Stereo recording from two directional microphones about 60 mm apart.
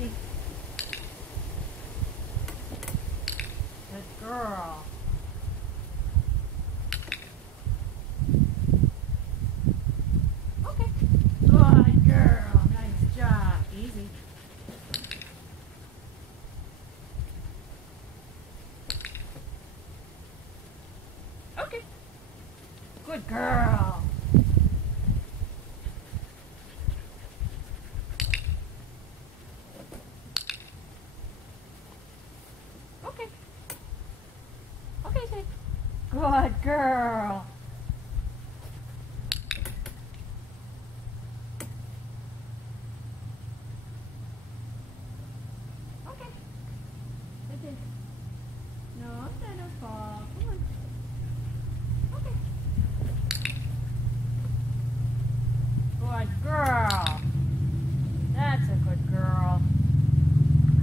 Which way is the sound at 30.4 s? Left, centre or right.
Centre.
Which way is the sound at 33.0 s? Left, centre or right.
Centre.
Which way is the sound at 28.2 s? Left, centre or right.
Centre.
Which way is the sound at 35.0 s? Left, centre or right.
Centre.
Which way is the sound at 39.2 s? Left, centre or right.
Centre.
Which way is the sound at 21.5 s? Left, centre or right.
Centre.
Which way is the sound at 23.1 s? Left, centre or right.
Centre.